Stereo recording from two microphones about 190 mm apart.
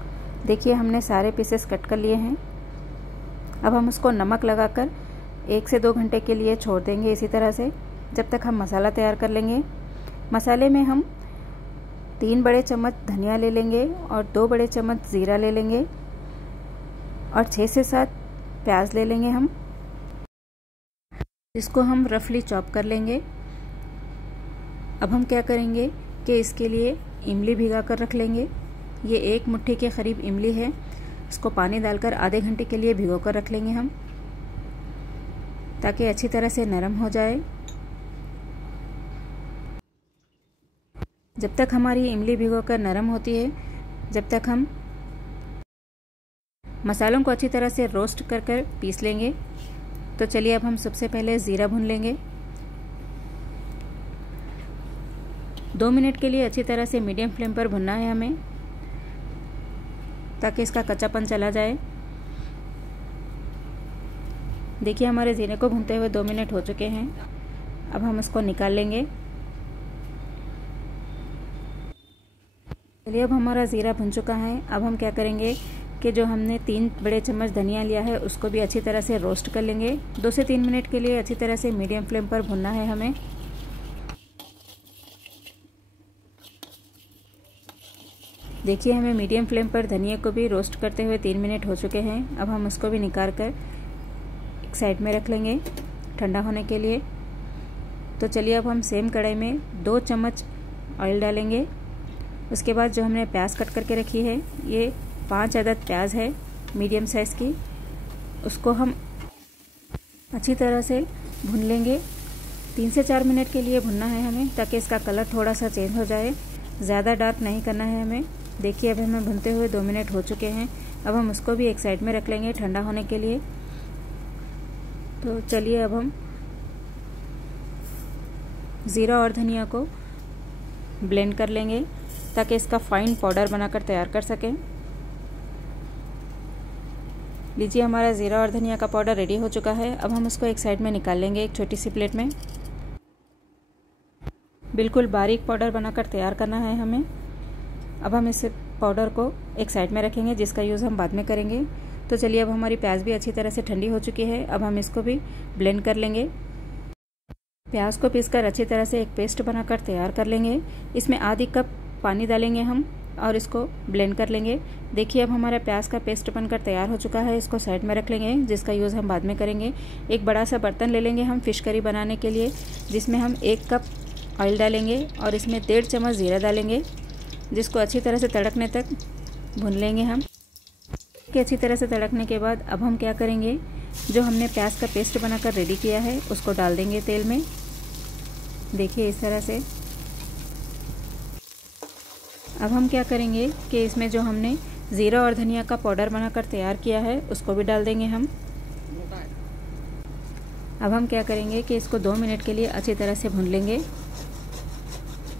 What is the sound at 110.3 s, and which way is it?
Speech, 10° left (ahead or behind).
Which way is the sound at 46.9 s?
10° left (ahead or behind).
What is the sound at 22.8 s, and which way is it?
A woman's voice, 15° left (ahead or behind).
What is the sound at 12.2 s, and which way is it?
A woman's voice, 10° left (ahead or behind).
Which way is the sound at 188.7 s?
10° left (ahead or behind).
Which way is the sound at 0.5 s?
10° left (ahead or behind).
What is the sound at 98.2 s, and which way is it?
Speech, 15° left (ahead or behind).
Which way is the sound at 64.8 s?
10° left (ahead or behind).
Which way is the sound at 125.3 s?
10° left (ahead or behind).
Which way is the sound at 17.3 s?
10° left (ahead or behind).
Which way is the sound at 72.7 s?
Centre (ahead or behind).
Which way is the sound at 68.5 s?
10° left (ahead or behind).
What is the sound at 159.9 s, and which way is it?
A woman's voice, 10° left (ahead or behind).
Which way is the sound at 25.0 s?
15° left (ahead or behind).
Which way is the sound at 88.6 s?
15° left (ahead or behind).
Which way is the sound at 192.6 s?
10° left (ahead or behind).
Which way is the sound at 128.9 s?
10° left (ahead or behind).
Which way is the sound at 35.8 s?
15° left (ahead or behind).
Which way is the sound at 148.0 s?
10° left (ahead or behind).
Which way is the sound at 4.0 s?
10° left (ahead or behind).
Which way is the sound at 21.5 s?
20° left (ahead or behind).